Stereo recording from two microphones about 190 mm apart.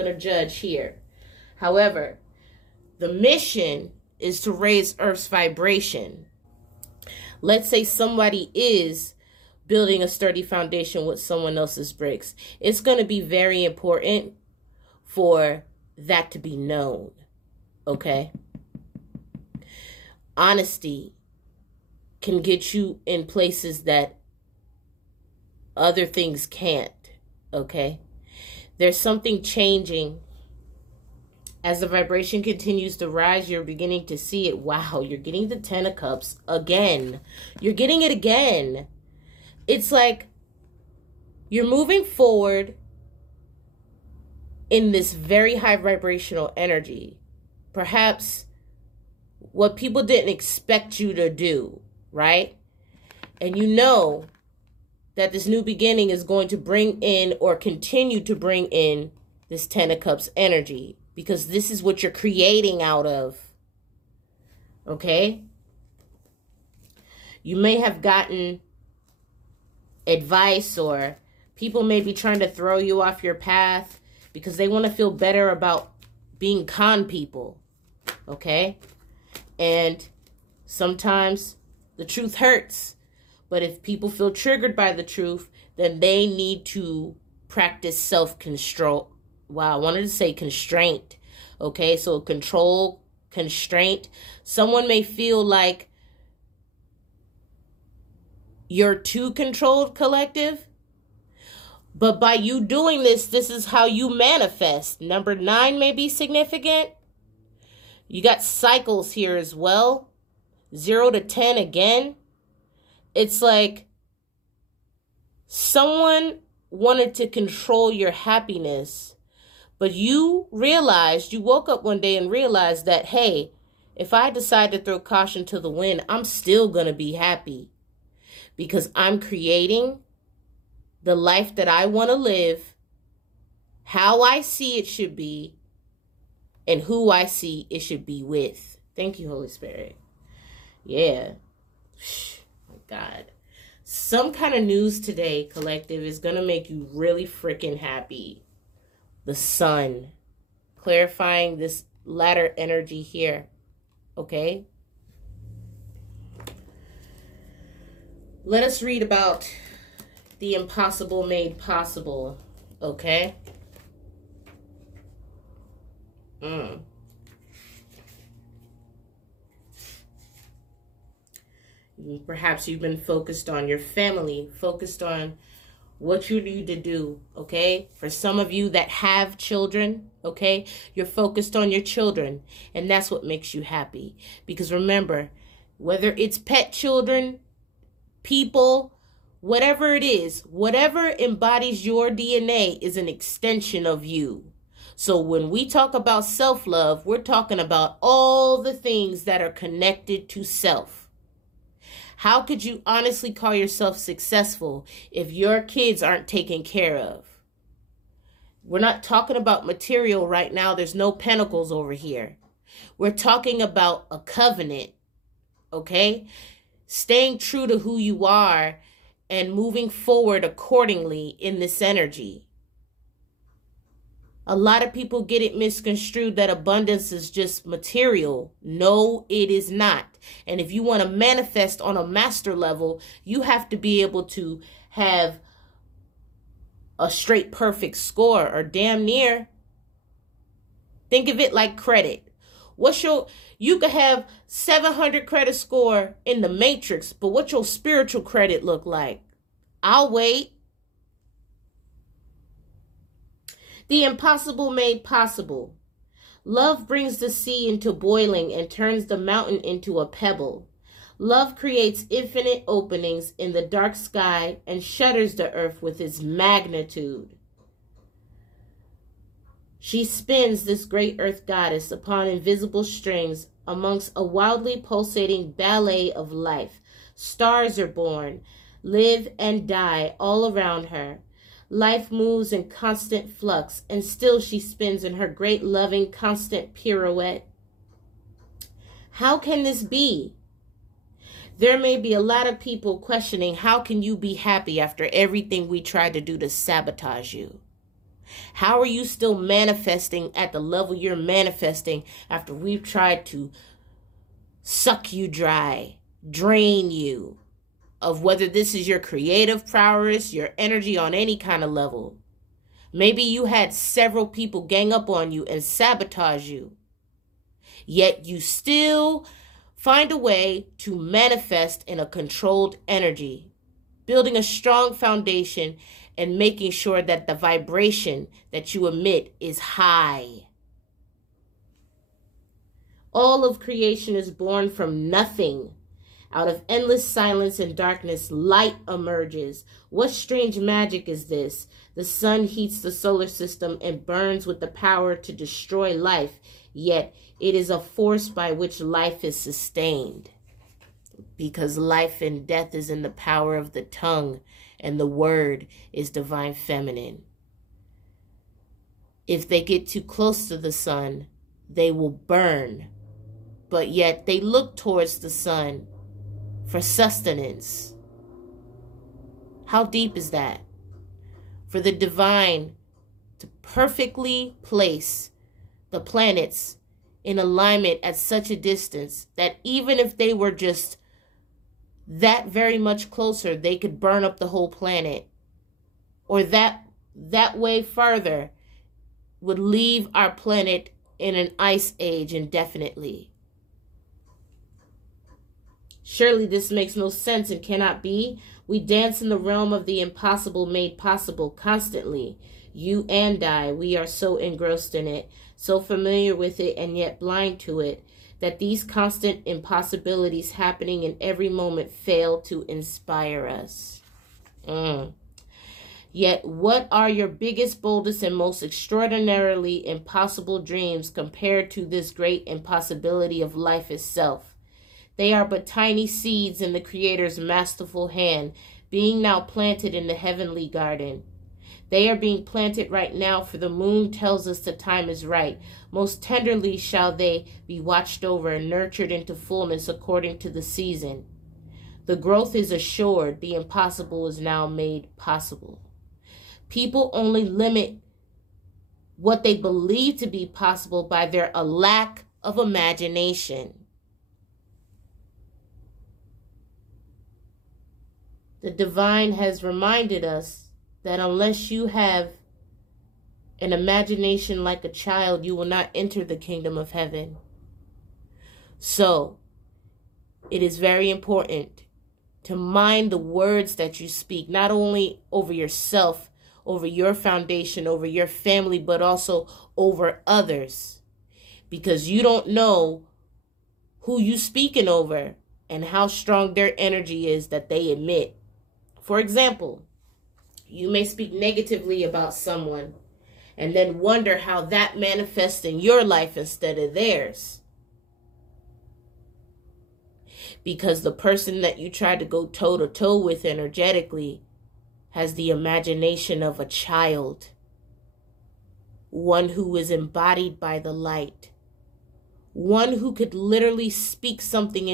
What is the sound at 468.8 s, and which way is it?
Speech, 25° right (ahead or behind).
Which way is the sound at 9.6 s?
25° right (ahead or behind).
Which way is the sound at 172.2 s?
40° right (ahead or behind).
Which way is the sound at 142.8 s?
35° right (ahead or behind).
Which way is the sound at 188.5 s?
30° right (ahead or behind).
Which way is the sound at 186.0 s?
25° right (ahead or behind).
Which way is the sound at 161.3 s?
55° right (ahead or behind).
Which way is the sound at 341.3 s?
45° right (ahead or behind).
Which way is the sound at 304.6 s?
30° right (ahead or behind).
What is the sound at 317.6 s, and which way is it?
A woman's voice, 30° right (ahead or behind).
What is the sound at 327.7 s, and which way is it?
Speech, 35° right (ahead or behind).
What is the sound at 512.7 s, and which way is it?
Speech, 30° right (ahead or behind).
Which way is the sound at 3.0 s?
35° right (ahead or behind).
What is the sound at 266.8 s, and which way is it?
Speech, 45° right (ahead or behind).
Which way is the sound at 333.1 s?
45° right (ahead or behind).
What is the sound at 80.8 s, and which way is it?
Speech, 25° right (ahead or behind).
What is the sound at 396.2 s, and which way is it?
Speech, 45° right (ahead or behind).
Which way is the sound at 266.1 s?
25° right (ahead or behind).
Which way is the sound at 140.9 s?
45° right (ahead or behind).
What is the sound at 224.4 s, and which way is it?
Speech, 30° right (ahead or behind).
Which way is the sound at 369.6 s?
35° right (ahead or behind).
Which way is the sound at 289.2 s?
45° right (ahead or behind).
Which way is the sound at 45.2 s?
25° right (ahead or behind).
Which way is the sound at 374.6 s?
35° right (ahead or behind).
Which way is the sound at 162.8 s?
35° right (ahead or behind).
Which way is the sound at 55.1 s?
25° right (ahead or behind).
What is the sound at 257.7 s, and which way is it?
A woman's voice, 45° right (ahead or behind).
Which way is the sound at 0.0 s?
30° right (ahead or behind).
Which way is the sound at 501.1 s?
30° right (ahead or behind).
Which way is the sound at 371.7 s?
35° right (ahead or behind).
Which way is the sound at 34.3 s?
45° right (ahead or behind).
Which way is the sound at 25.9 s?
25° right (ahead or behind).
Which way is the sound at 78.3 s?
25° right (ahead or behind).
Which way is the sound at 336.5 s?
45° right (ahead or behind).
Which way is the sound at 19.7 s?
25° right (ahead or behind).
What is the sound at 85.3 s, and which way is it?
Speech, 25° right (ahead or behind).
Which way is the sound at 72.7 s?
45° right (ahead or behind).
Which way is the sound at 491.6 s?
35° right (ahead or behind).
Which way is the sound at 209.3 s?
30° right (ahead or behind).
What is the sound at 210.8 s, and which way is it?
Speech, 35° right (ahead or behind).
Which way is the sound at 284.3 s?
45° right (ahead or behind).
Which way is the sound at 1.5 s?
15° right (ahead or behind).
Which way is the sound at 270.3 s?
45° right (ahead or behind).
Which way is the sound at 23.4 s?
25° right (ahead or behind).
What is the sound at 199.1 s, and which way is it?
Speech, 30° right (ahead or behind).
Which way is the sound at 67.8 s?
25° right (ahead or behind).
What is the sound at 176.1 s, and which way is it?
A woman's voice, 35° right (ahead or behind).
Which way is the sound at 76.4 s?
30° right (ahead or behind).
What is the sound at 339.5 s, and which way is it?
Speech, 45° right (ahead or behind).